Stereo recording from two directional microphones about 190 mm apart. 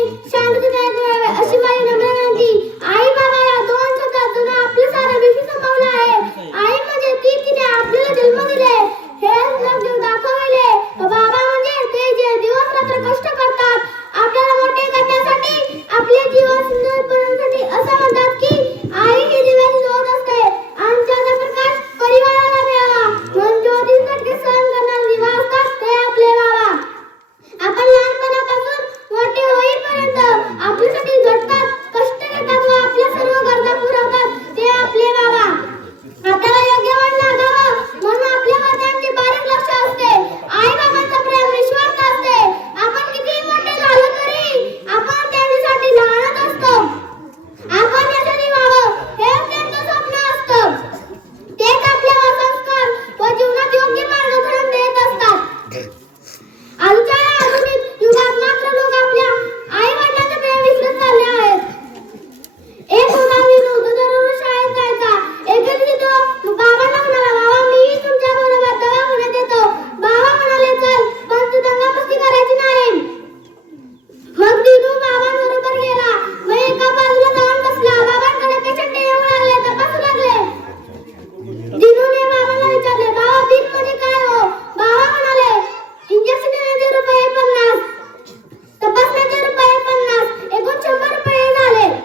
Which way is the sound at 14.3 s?
5° left (ahead or behind).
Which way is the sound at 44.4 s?
5° left (ahead or behind).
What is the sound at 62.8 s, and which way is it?
Child singing, 5° left (ahead or behind).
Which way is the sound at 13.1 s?
5° left (ahead or behind).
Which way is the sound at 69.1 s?
5° left (ahead or behind).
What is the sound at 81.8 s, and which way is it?
Child singing, 5° left (ahead or behind).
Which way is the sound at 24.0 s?
5° left (ahead or behind).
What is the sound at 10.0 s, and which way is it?
Child singing, 5° left (ahead or behind).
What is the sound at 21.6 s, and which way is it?
Child singing, 5° left (ahead or behind).